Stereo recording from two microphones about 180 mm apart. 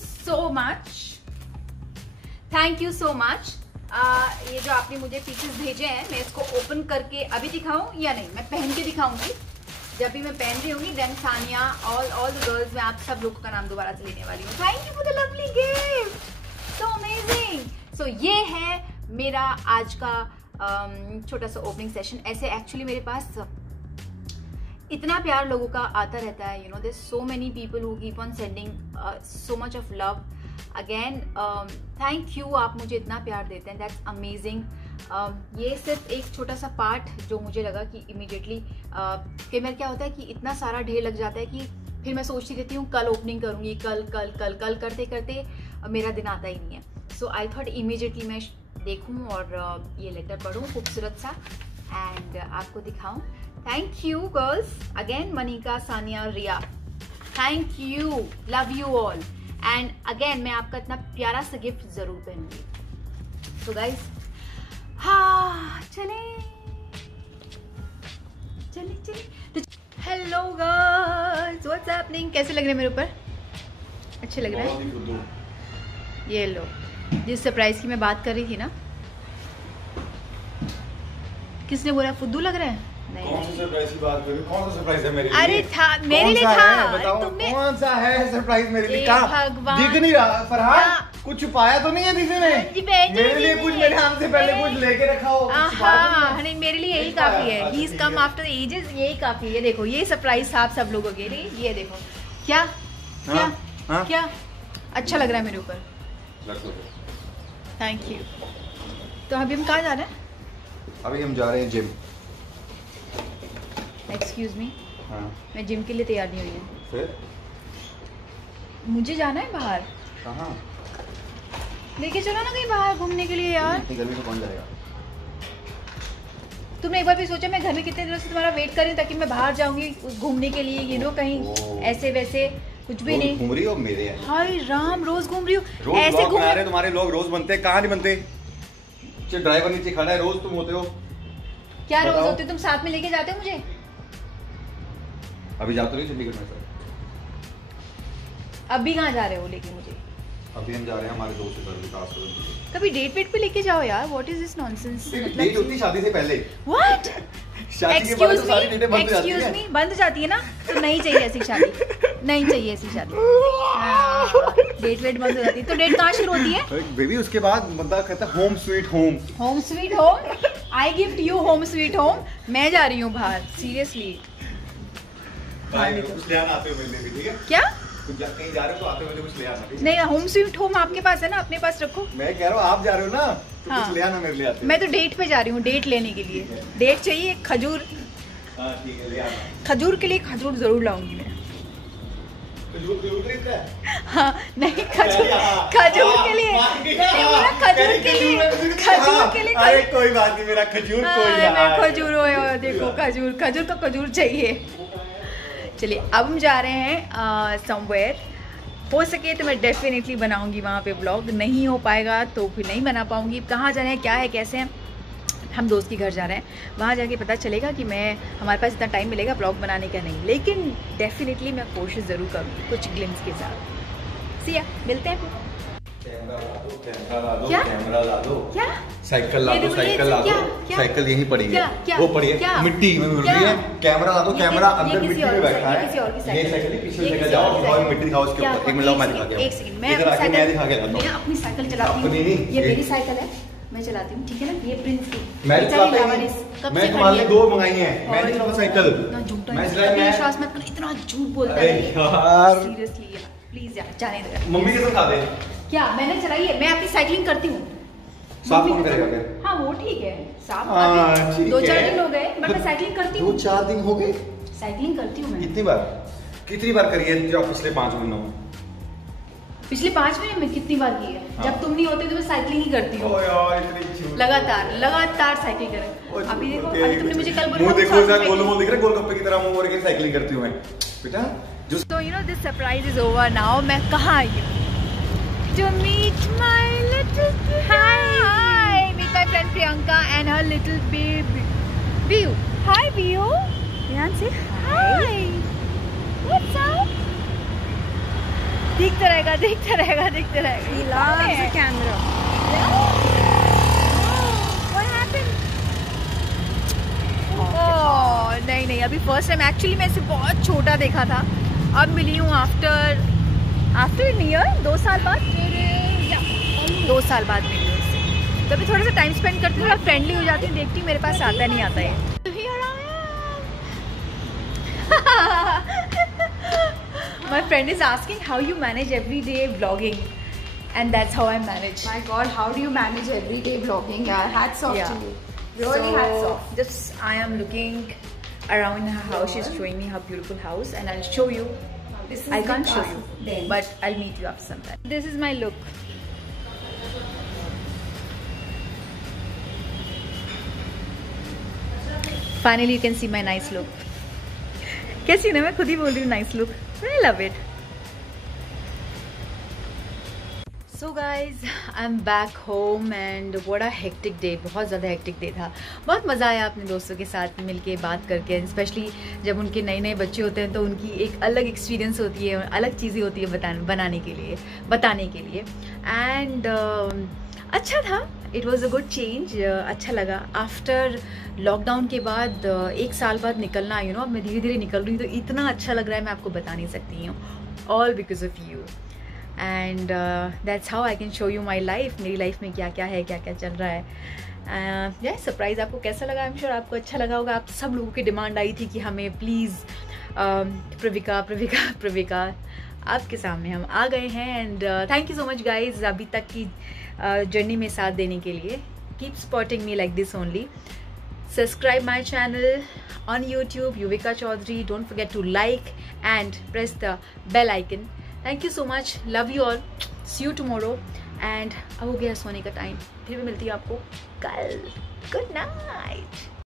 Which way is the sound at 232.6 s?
40° right (ahead or behind).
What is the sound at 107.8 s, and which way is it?
A woman's voice, centre (ahead or behind).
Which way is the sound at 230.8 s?
20° right (ahead or behind).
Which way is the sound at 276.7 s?
25° right (ahead or behind).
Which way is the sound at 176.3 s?
60° right (ahead or behind).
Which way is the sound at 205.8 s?
Centre (ahead or behind).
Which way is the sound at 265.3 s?
20° right (ahead or behind).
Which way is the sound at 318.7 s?
Centre (ahead or behind).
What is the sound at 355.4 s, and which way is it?
A woman's voice, 5° right (ahead or behind).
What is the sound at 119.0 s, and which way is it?
A woman's voice, centre (ahead or behind).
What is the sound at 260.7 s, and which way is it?
Speech, 30° right (ahead or behind).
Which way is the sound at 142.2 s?
Centre (ahead or behind).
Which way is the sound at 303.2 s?
45° left (ahead or behind).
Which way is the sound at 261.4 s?
Centre (ahead or behind).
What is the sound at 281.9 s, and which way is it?
Speech, 5° right (ahead or behind).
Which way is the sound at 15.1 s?
5° left (ahead or behind).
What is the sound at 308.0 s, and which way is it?
A woman's voice, centre (ahead or behind).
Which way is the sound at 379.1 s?
5° right (ahead or behind).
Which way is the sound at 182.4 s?
15° right (ahead or behind).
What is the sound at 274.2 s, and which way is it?
Speech, centre (ahead or behind).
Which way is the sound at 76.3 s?
5° right (ahead or behind).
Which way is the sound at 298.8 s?
5° left (ahead or behind).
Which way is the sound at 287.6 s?
10° right (ahead or behind).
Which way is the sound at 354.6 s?
5° right (ahead or behind).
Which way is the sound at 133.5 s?
15° right (ahead or behind).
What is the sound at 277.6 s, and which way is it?
A man's voice, 15° right (ahead or behind).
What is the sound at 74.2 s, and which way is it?
A woman's voice, 5° right (ahead or behind).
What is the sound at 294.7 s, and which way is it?
Speech, 5° left (ahead or behind).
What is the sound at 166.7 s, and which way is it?
Speech, 10° right (ahead or behind).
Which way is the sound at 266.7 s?
15° right (ahead or behind).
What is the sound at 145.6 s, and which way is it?
Speech, 10° right (ahead or behind).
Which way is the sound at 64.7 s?
Centre (ahead or behind).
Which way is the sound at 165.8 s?
Centre (ahead or behind).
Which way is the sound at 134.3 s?
5° left (ahead or behind).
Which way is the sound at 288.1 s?
10° left (ahead or behind).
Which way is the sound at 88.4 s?
15° right (ahead or behind).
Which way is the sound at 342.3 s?
15° right (ahead or behind).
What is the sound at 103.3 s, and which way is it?
Goose, 15° right (ahead or behind).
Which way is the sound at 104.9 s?
Centre (ahead or behind).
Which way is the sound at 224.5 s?
10° right (ahead or behind).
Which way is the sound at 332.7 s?
20° left (ahead or behind).